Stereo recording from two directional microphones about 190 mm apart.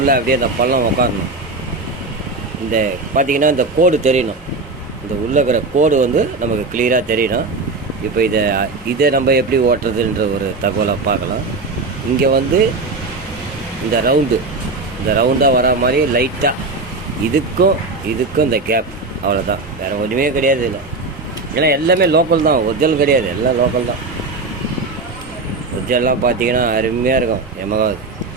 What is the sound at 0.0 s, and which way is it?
Speech, 50° right (ahead or behind).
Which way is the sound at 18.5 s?
50° right (ahead or behind).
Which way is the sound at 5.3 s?
40° right (ahead or behind).